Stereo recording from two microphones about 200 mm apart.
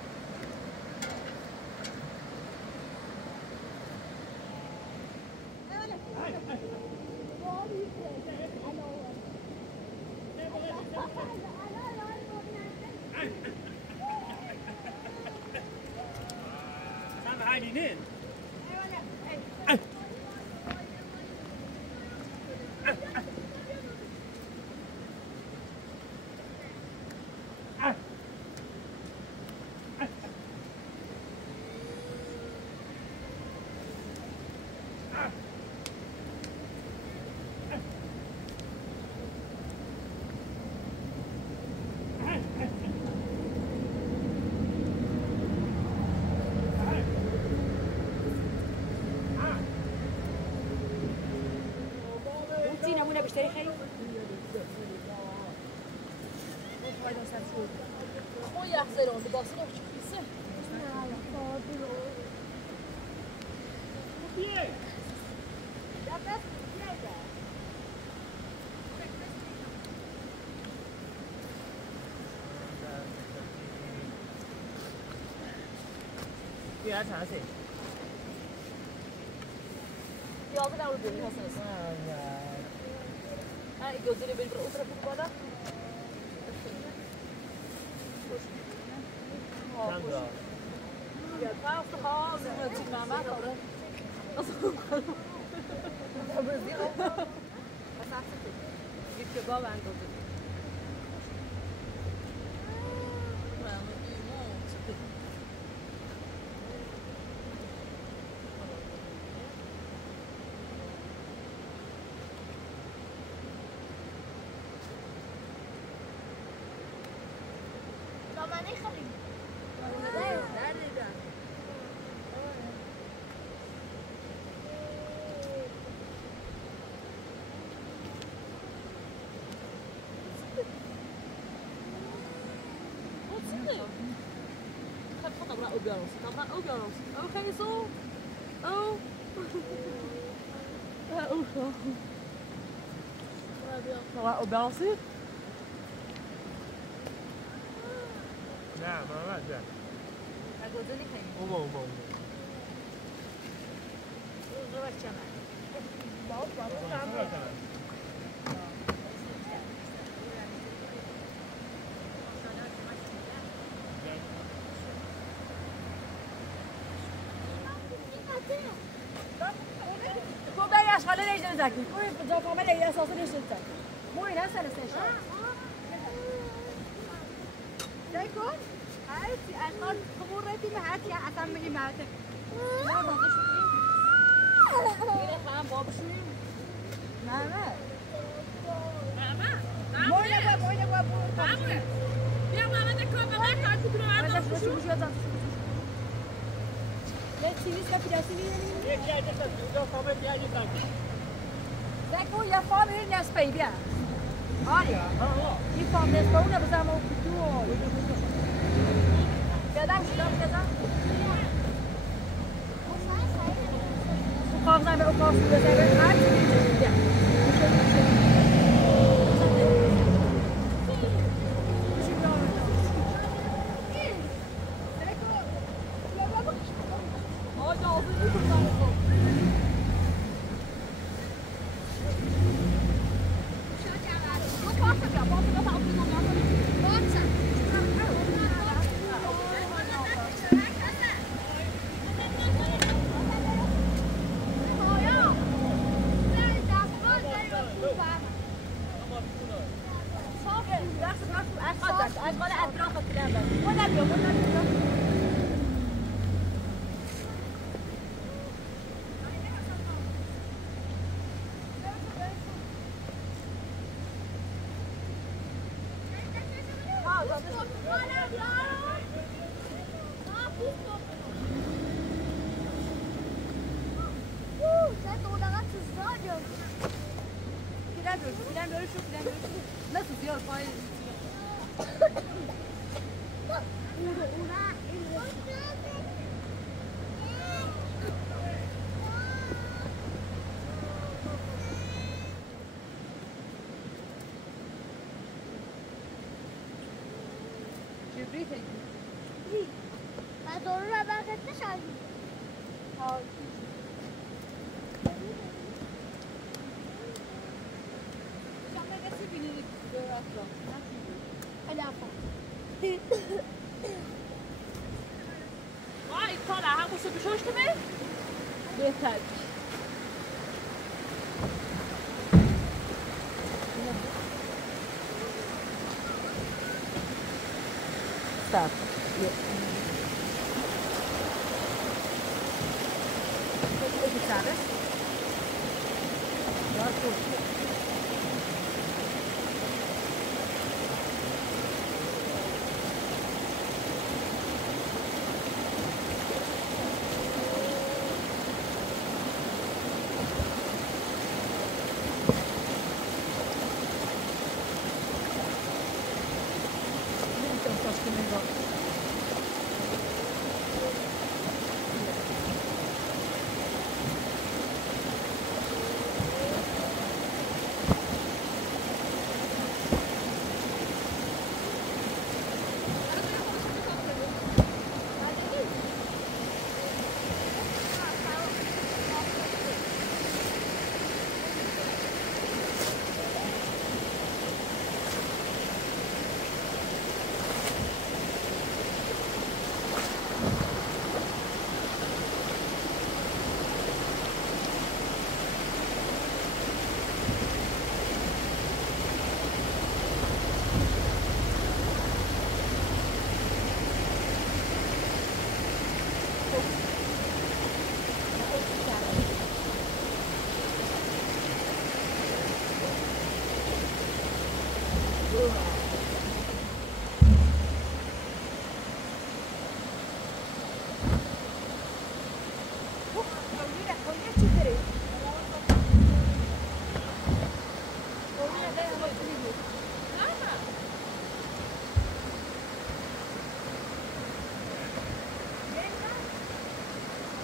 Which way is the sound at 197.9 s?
35° right (ahead or behind).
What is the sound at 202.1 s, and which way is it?
Speech, 15° right (ahead or behind).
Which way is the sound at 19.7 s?
40° left (ahead or behind).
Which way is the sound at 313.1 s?
15° right (ahead or behind).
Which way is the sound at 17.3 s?
45° left (ahead or behind).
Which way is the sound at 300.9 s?
5° right (ahead or behind).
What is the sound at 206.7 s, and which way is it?
Speech, 5° left (ahead or behind).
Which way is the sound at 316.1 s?
Centre (ahead or behind).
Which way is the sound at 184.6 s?
25° right (ahead or behind).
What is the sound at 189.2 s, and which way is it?
Vehicle, 55° right (ahead or behind).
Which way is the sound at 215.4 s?
55° left (ahead or behind).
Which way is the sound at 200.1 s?
20° left (ahead or behind).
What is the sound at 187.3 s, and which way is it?
Speech, 15° right (ahead or behind).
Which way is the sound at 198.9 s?
30° left (ahead or behind).